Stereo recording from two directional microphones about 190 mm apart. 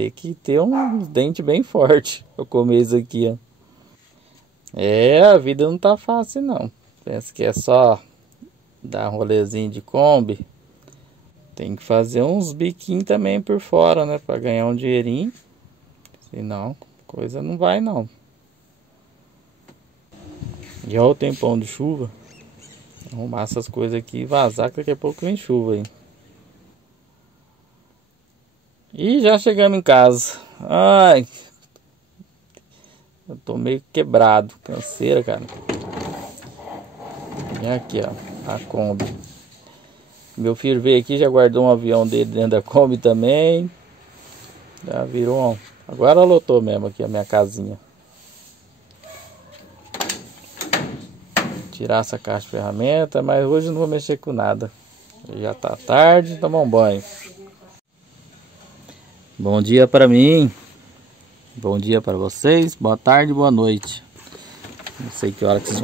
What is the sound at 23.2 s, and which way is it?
Speech, 30° right (ahead or behind).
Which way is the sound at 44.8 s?
25° right (ahead or behind).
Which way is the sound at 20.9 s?
30° right (ahead or behind).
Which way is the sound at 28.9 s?
30° right (ahead or behind).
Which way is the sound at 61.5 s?
20° right (ahead or behind).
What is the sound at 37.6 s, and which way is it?
Speech, 25° right (ahead or behind).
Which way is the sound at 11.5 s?
35° right (ahead or behind).